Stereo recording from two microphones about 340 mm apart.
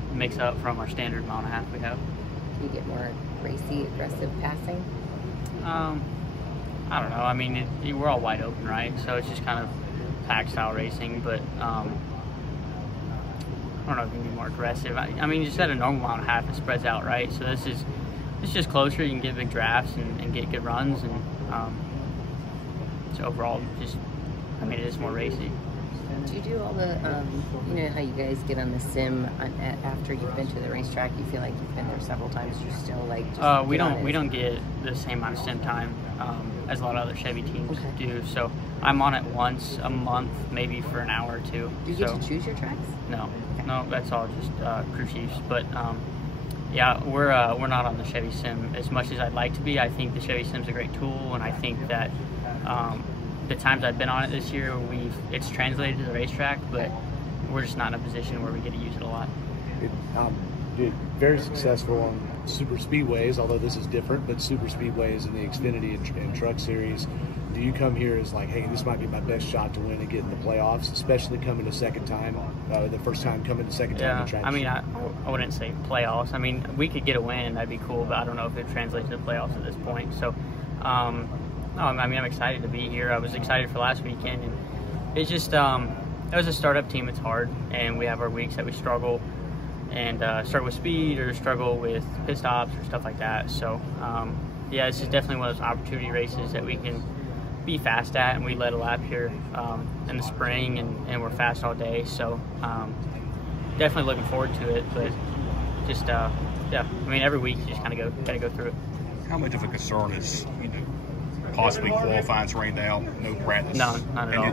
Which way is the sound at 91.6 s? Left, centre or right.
Centre.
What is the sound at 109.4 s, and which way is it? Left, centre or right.
Speech, centre.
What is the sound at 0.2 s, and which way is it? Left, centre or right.
Speech, centre.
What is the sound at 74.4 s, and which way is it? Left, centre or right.
Speech, centre.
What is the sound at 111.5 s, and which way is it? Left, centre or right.
Speech, centre.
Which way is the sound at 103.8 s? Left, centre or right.
Centre.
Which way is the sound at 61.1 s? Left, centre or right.
Left.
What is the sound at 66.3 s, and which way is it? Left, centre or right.
Speech, left.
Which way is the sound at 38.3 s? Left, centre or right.
Centre.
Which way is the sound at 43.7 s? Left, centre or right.
Centre.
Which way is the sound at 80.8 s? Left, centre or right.
Centre.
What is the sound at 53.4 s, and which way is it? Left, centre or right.
Speech, centre.